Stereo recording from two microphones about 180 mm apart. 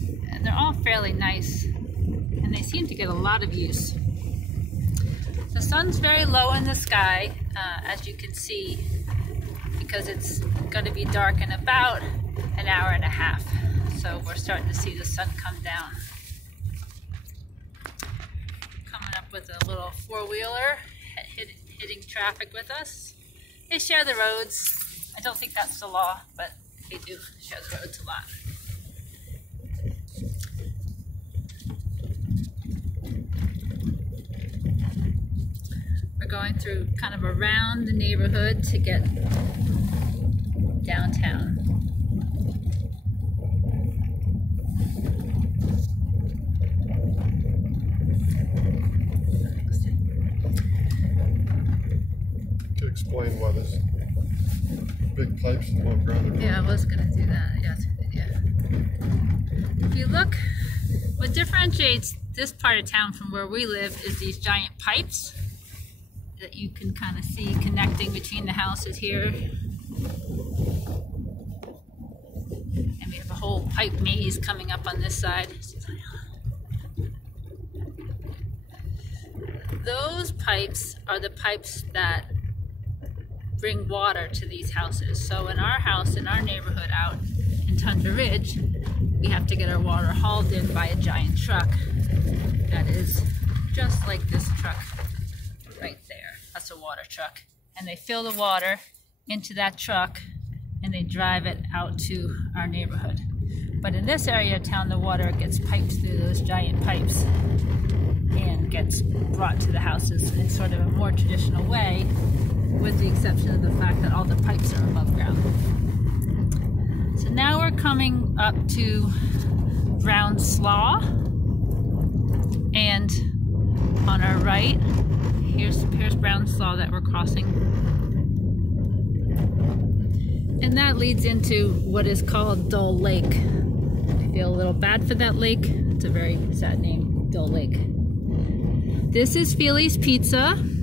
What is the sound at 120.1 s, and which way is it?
Speech, 15° left (ahead or behind).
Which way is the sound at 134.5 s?
60° left (ahead or behind).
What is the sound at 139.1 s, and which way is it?
A woman's voice, 25° left (ahead or behind).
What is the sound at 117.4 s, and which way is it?
Vehicle, 5° left (ahead or behind).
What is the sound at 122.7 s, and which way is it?
Speech, 5° left (ahead or behind).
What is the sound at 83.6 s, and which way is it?
Speech, 5° left (ahead or behind).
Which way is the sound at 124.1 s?
10° left (ahead or behind).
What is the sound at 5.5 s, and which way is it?
A woman's voice, 20° left (ahead or behind).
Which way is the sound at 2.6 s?
25° left (ahead or behind).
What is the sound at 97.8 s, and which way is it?
Speech, centre (ahead or behind).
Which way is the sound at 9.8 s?
Centre (ahead or behind).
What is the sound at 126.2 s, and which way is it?
Speech, 5° left (ahead or behind).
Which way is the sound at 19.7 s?
10° left (ahead or behind).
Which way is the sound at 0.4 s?
65° left (ahead or behind).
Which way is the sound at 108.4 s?
10° left (ahead or behind).